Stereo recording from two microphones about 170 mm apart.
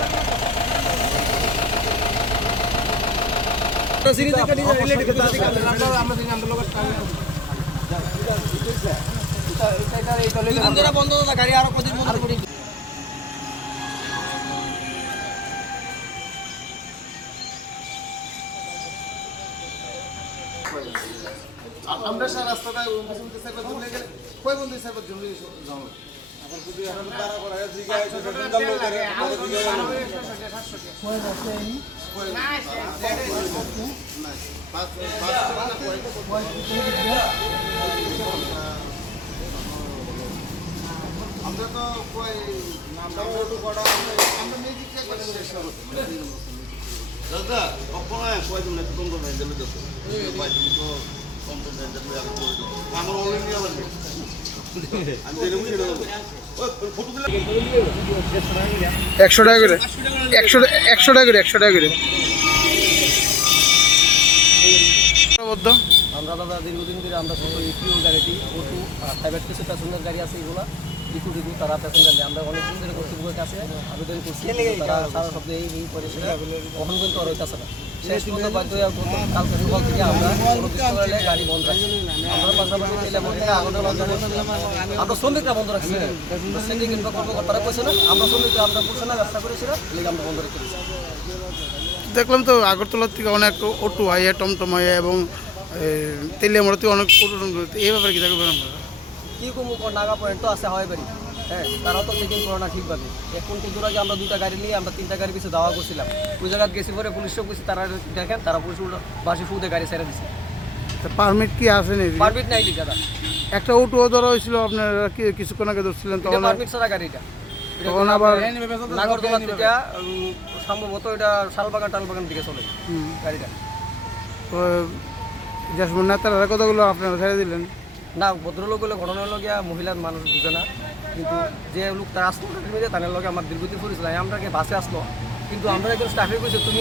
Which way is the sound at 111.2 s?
15° left (ahead or behind).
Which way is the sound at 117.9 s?
10° left (ahead or behind).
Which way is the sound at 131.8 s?
10° right (ahead or behind).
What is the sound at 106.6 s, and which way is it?
Speech, 5° right (ahead or behind).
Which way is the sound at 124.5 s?
15° left (ahead or behind).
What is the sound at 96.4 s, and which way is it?
Speech, 5° left (ahead or behind).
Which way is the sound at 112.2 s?
5° right (ahead or behind).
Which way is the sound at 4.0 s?
75° right (ahead or behind).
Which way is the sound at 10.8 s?
75° right (ahead or behind).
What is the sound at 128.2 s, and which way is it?
Speech, 10° right (ahead or behind).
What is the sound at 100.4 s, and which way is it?
A man's voice, 20° right (ahead or behind).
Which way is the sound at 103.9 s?
20° right (ahead or behind).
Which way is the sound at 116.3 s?
10° right (ahead or behind).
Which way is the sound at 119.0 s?
5° right (ahead or behind).